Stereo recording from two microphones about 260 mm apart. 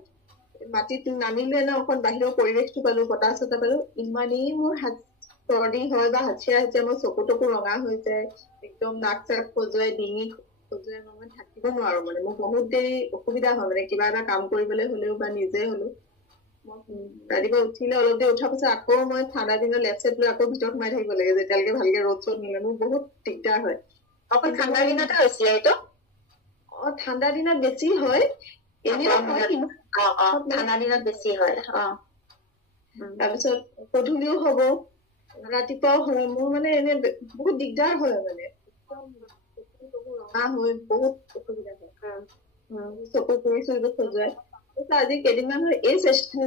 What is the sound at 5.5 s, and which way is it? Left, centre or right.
Speech, left.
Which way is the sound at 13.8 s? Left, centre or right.
Left.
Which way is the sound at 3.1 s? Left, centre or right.
Left.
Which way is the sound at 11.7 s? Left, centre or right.
Left.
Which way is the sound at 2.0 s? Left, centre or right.
Left.